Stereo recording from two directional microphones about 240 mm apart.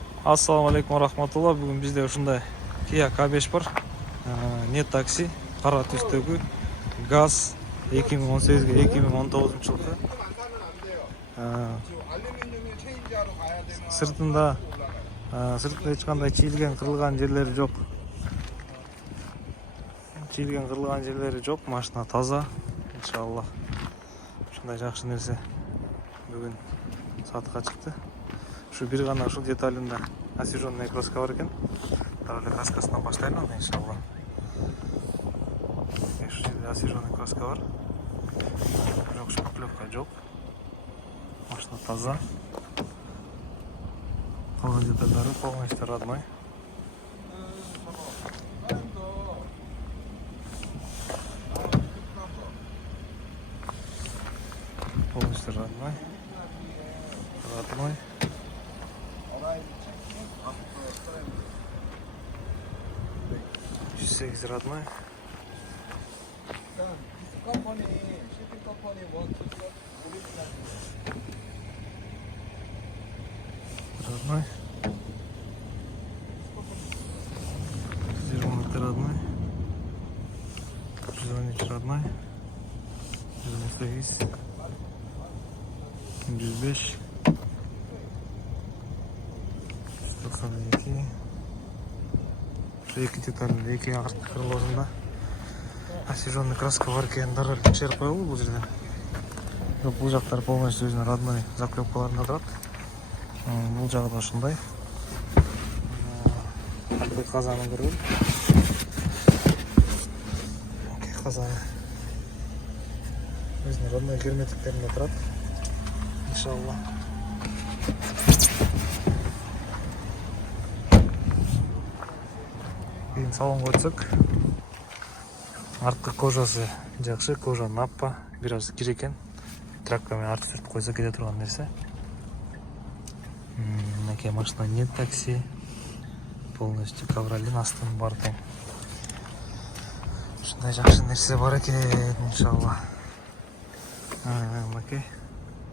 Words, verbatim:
Ассаламу алейкум рахматулла. Бүгін бізде ушундай Kia К беш бар. Не такси, қара түстөгү, газ эки миң он сегизге эки миң он тогузунчу жылкы. Сыртында сыртында эч кандай чийилген, кырылган жерлери жок. Чийилген, кырылган жерлери жок. Машина таза, иншаллах. Ушундай жакшы нерсе бүгүн сатка чыкты. Şu bir gana şu detayında asijонный краска бар екен. Тарале краскасынан баштайлы аны иншалла. Şu жерде asijонный краска бар. Жок, шоклёпка жок. Машина таза. Калган детальдары полностью родной. Полностью родной. Родной. жүз сегиз родной. Родной. жүз жыйырма алты родной. жүз он үч родной. жүз он сегиз. жүз беш. жүз токсон эки. Эки деталінде, эки артқы крылосында асижонный краска бар екен. Даррель текшерип коелу бул жерден. Бул жактар полностью өзүнүн родной заклепкаларында турат. Бул жагы да ушундай. Артқы казаны көргүл. Казаны өзүнүн родной герметиктеринде турат. Иншалла. Кейін салонға өтсек, артқы кожасы жақсы, кожа наппа, біраз кир екен. Траккамен артып сүртіп қойса кете тұрған нерсе. Мінекей машина не такси, полностью ковролин астын бар тең. Шындай жақсы нерсе бар екен, иншалла. Мінекей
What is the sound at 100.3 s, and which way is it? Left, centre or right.
Speech, centre.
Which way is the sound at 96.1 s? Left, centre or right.
Centre.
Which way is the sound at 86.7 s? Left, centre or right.
Centre.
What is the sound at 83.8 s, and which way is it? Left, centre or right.
Speech, centre.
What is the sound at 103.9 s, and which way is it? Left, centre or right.
Speech, centre.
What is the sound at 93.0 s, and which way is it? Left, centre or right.
Speech, centre.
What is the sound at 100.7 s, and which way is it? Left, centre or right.
Speech, centre.